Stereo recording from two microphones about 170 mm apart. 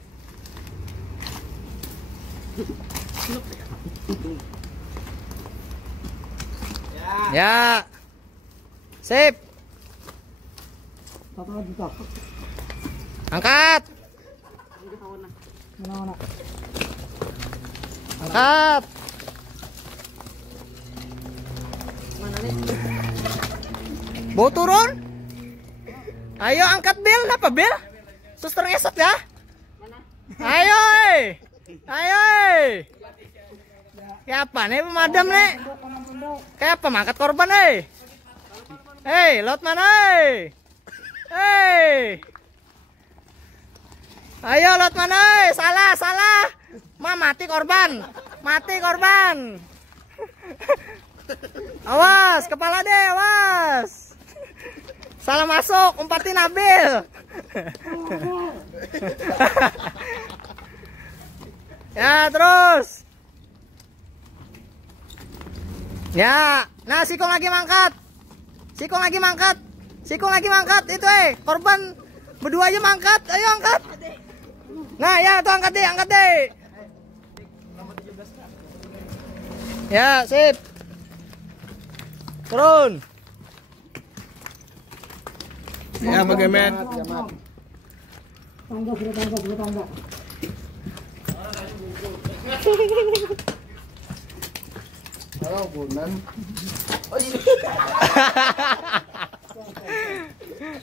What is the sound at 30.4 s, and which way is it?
A woman's voice, centre (ahead or behind).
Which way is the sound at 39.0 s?
10° right (ahead or behind).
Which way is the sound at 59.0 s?
10° right (ahead or behind).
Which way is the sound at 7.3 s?
15° right (ahead or behind).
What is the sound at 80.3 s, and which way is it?
Speech, 15° left (ahead or behind).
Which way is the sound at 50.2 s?
5° right (ahead or behind).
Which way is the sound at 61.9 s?
10° right (ahead or behind).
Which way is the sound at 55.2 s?
10° right (ahead or behind).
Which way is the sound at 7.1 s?
40° right (ahead or behind).